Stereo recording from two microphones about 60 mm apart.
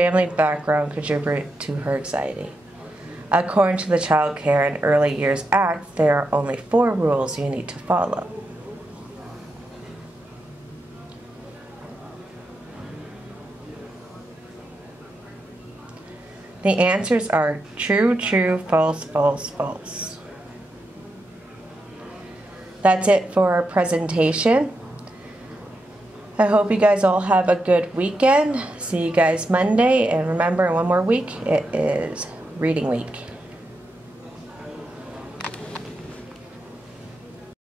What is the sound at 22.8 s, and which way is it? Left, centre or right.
Speech, centre.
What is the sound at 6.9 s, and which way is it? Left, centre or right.
Speech, right.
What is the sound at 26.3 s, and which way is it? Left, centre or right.
Speech, right.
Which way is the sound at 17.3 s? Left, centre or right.
Right.